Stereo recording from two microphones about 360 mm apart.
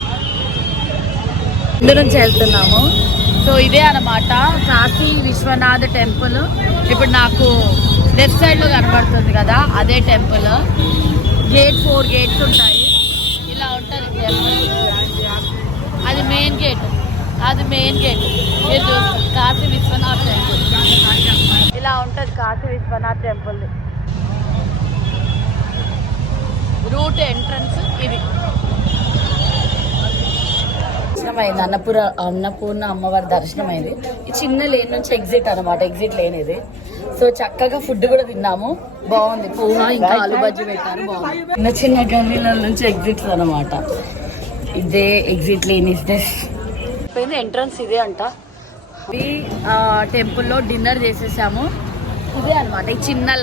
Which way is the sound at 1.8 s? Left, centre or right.
Centre.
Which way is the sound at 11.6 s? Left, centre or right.
Centre.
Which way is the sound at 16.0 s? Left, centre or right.
Centre.